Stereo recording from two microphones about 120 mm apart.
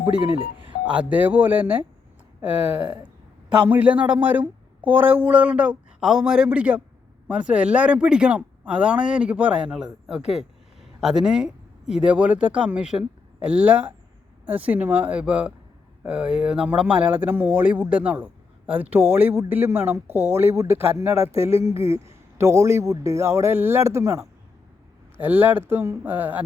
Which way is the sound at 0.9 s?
10° right (ahead or behind).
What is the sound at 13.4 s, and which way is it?
Speech, 10° right (ahead or behind).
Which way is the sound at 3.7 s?
15° right (ahead or behind).